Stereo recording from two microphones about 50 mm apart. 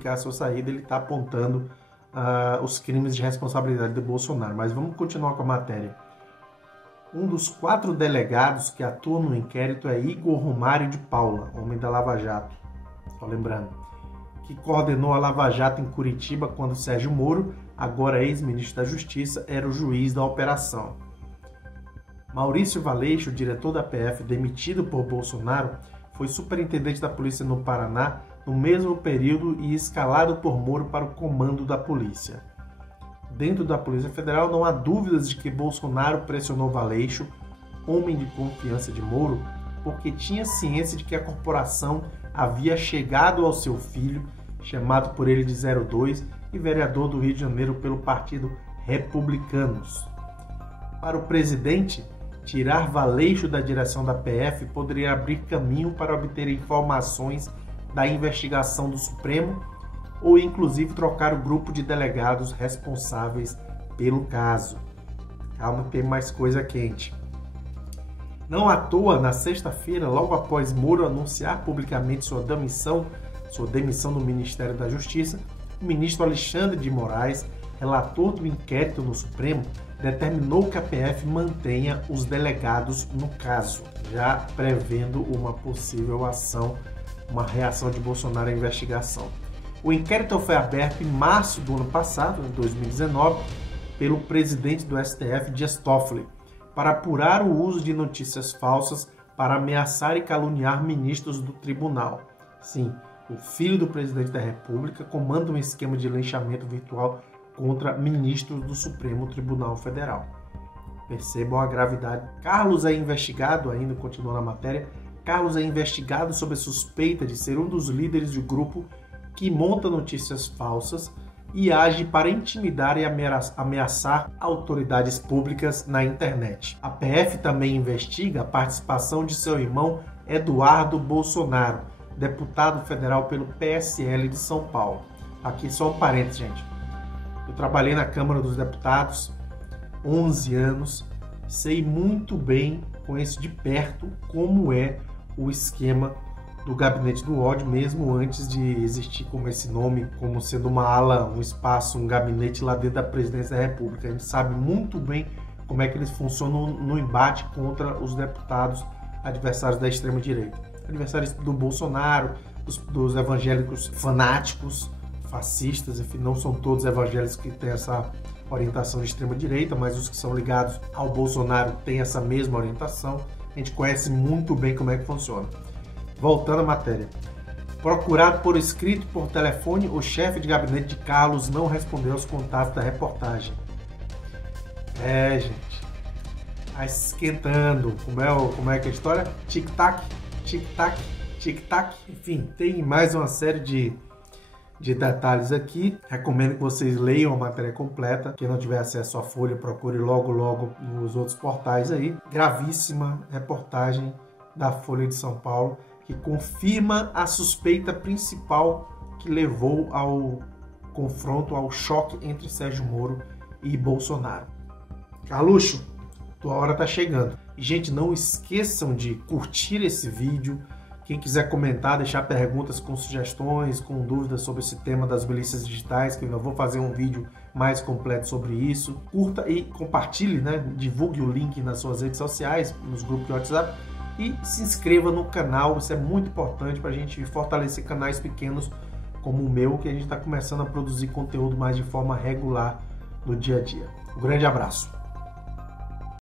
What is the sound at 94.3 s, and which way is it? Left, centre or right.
Speech, left.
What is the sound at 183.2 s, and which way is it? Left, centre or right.
Speech, centre.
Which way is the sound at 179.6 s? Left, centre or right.
Centre.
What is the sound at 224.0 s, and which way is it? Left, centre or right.
Speech, left.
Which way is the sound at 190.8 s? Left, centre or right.
Centre.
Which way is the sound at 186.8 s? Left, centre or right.
Left.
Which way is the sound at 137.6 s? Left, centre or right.
Left.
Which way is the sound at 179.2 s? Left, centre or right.
Left.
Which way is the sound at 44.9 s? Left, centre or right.
Left.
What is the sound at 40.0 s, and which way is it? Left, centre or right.
Speech, left.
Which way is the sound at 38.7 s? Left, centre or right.
Centre.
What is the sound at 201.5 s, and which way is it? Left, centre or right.
Speech, left.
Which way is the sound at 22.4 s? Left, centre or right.
Left.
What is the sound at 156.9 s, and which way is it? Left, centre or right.
Speech, left.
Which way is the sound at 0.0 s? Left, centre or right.
Left.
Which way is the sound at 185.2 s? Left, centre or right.
Left.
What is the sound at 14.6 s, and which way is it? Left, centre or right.
Speech, left.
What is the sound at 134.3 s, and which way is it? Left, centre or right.
Speech, left.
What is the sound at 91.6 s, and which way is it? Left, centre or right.
Speech, centre.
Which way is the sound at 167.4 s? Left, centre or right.
Centre.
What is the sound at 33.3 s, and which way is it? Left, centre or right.
Speech, left.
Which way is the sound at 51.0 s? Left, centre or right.
Left.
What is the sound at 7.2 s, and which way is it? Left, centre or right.
Speech, left.